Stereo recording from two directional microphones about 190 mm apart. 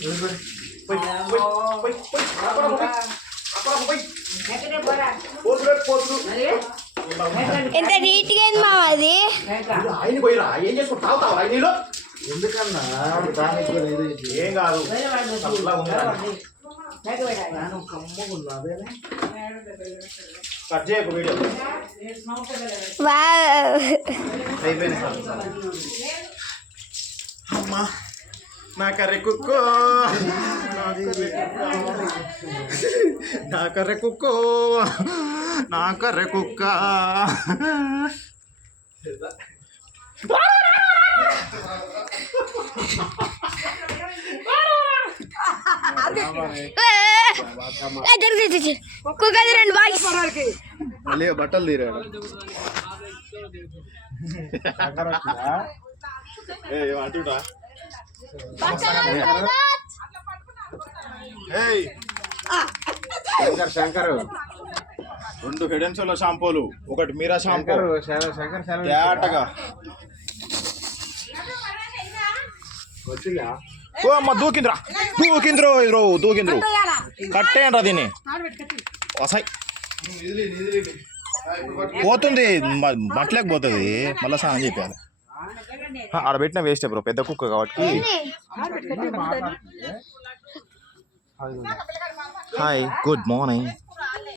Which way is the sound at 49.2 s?
Centre (ahead or behind).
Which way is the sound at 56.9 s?
35° right (ahead or behind).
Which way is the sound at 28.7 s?
15° right (ahead or behind).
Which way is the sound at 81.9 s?
50° right (ahead or behind).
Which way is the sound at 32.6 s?
15° right (ahead or behind).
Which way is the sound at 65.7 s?
35° right (ahead or behind).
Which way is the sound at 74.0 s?
25° right (ahead or behind).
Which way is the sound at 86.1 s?
10° right (ahead or behind).